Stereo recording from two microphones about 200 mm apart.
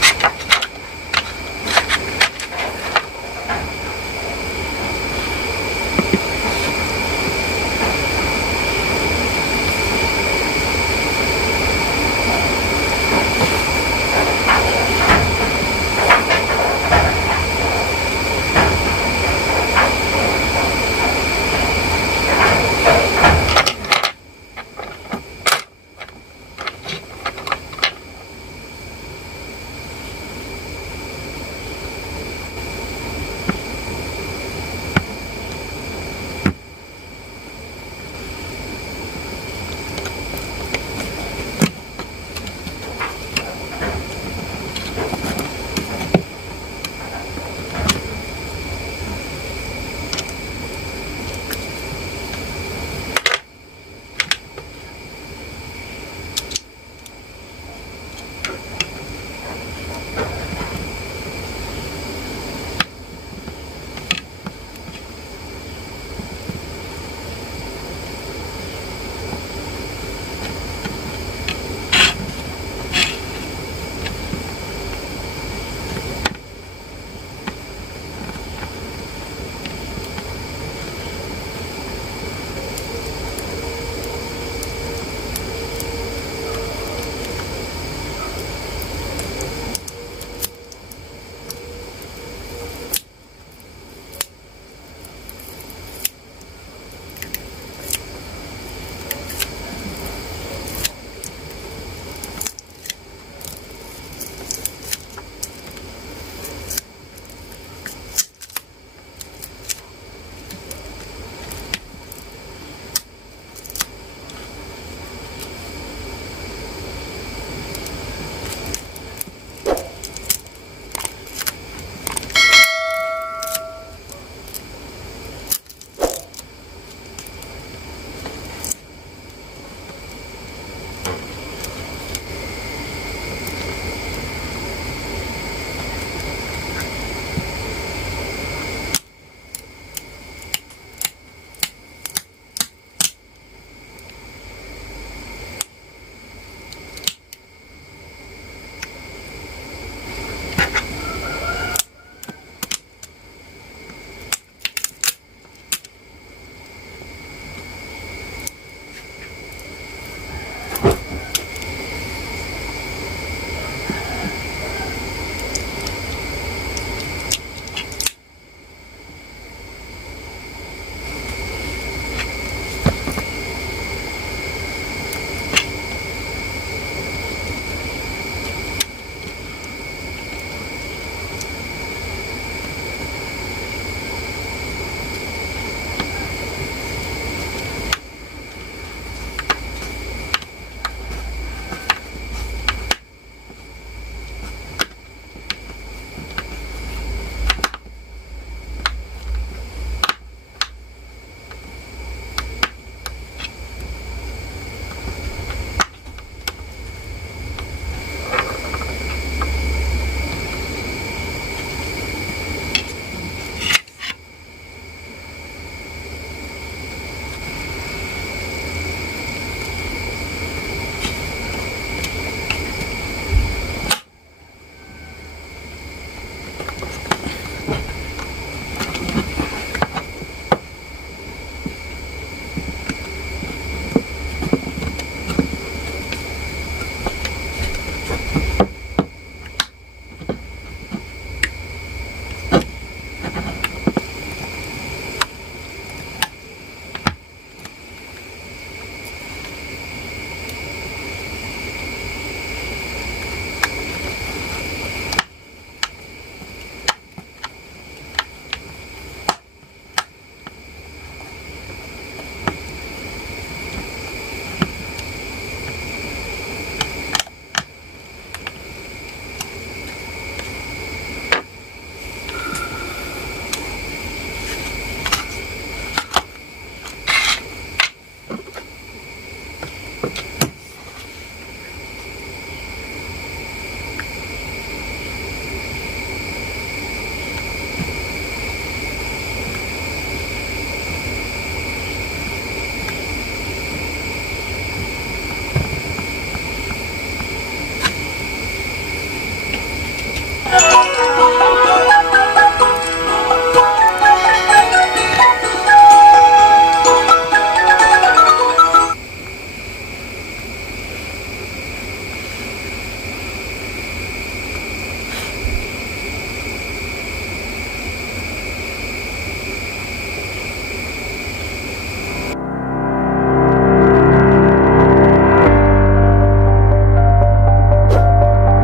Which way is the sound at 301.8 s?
15° left (ahead or behind).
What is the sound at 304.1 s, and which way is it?
Music, centre (ahead or behind).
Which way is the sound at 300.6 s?
25° left (ahead or behind).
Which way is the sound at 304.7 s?
20° left (ahead or behind).